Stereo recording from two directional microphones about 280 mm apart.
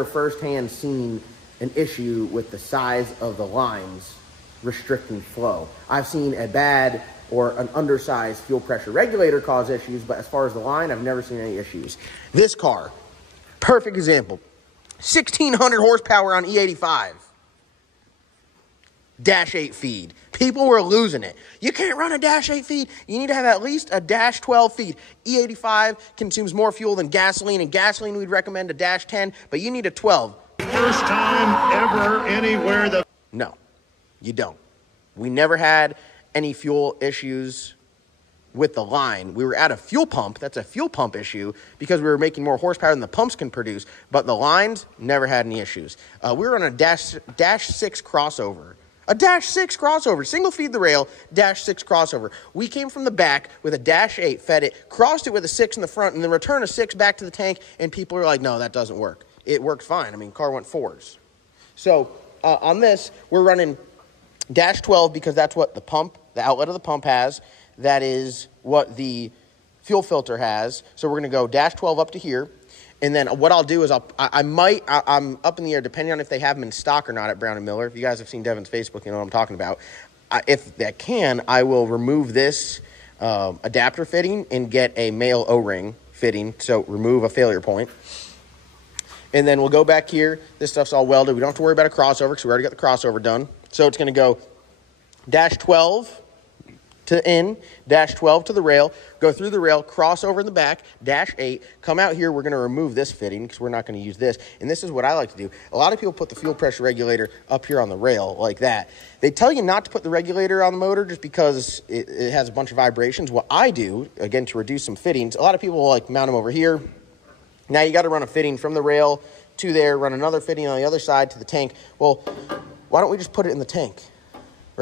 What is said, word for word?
firsthand seen an issue with the size of the lines restricting flow. I've seen a bad or an undersized fuel pressure regulator cause issues, but as far as the line, I've never seen any issues. This car, perfect example. sixteen hundred horsepower on E eighty-five. Dash eight feed. People were losing it. You can't run a dash eight feed. You need to have at least a dash twelve feed. E eighty-five consumes more fuel than gasoline, and gasoline we'd recommend a dash ten, but you need a twelve. First time ever anywhere the... No, you don't. We never had any fuel issues with the line. We were at a fuel pump. That's a fuel pump issue because we were making more horsepower than the pumps can produce, but the lines never had any issues. Uh, we were on a dash, dash six crossover. A dash six crossover, single feed the rail, dash six crossover. We came from the back with a dash eight, fed it, crossed it with a six in the front, and then returned a six back to the tank, and people were like, no, that doesn't work. It worked fine. I mean, car went fours. So uh, on this, we're running dash twelve because that's what the pump, the outlet of the pump has. That is what the fuel filter has. So we're going to go dash twelve up to here. And then what I'll do is I'll, I, I might, I, I'm up in the air depending on if they have them in stock or not at Brown and Miller. If you guys have seen Devin's Facebook, you know what I'm talking about. I, if they can, I will remove this uh, adapter fitting and get a male O-ring fitting. So remove a failure point. And then we'll go back here. This stuff's all welded. We don't have to worry about a crossover because we already got the crossover done. So it's going to go dash twelve to in, dash twelve to the rail, go through the rail, cross over in the back, dash eight, come out here. We're going to remove this fitting because we're not going to use this. And this is what I like to do. A lot of people put the fuel pressure regulator up here on the rail like that. They tell you not to put the regulator on the motor just because it, it has a bunch of vibrations. What I do, again, to reduce some fittings, a lot of people will like mount them over here. Now you got to run a fitting from the rail to there, run another fitting on the other side to the tank. Well, why don't we just put it in the tank?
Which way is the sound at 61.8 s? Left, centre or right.
Left.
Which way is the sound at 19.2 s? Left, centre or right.
Centre.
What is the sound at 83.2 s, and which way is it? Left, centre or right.
A man's voice, centre.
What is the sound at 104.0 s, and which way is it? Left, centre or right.
Speech, centre.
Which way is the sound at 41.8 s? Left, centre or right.
Centre.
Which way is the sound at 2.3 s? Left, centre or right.
Centre.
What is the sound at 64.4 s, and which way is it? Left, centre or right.
A man's voice, centre.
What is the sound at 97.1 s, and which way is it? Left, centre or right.
A man's voice, centre.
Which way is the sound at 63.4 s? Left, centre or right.
Left.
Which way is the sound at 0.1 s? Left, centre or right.
Centre.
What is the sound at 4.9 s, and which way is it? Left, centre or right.
Speech, centre.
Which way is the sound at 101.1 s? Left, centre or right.
Centre.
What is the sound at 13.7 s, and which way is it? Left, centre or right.
Speech, centre.